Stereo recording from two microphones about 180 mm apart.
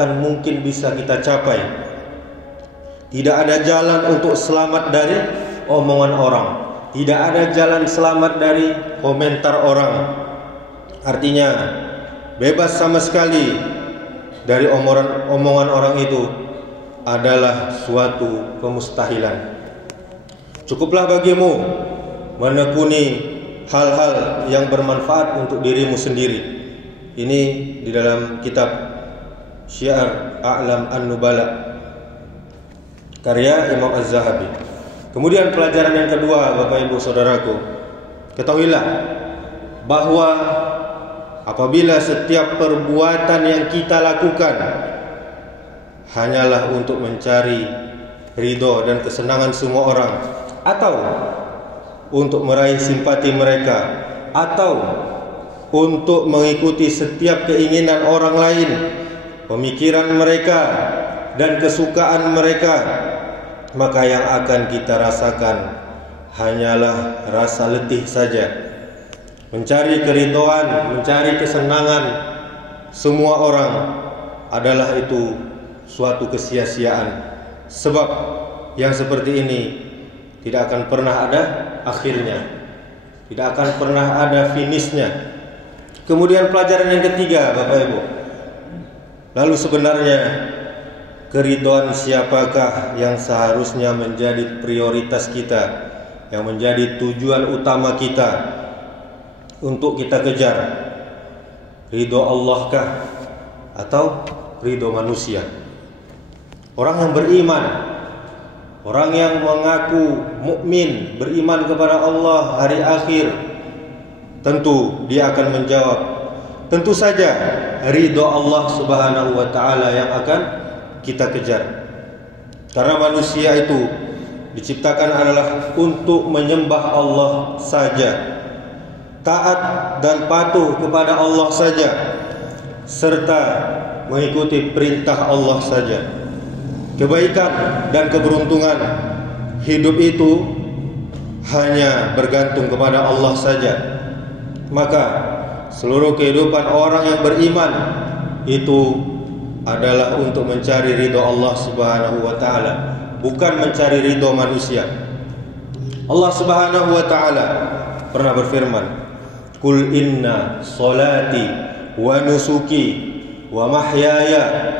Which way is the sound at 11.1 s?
35° right (ahead or behind).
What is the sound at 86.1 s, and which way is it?
A man's voice, 35° right (ahead or behind).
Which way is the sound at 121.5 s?
35° right (ahead or behind).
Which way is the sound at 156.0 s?
30° right (ahead or behind).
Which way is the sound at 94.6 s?
30° right (ahead or behind).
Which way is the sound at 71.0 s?
30° right (ahead or behind).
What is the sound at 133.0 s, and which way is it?
A man's voice, 35° right (ahead or behind).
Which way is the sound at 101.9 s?
30° right (ahead or behind).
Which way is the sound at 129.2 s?
30° right (ahead or behind).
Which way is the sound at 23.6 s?
35° right (ahead or behind).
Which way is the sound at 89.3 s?
30° right (ahead or behind).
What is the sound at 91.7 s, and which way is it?
A man's voice, 35° right (ahead or behind).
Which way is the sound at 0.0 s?
25° right (ahead or behind).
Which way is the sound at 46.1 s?
35° right (ahead or behind).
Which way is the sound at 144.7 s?
35° right (ahead or behind).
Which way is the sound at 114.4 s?
35° right (ahead or behind).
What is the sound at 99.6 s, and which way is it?
A man's voice, 30° right (ahead or behind).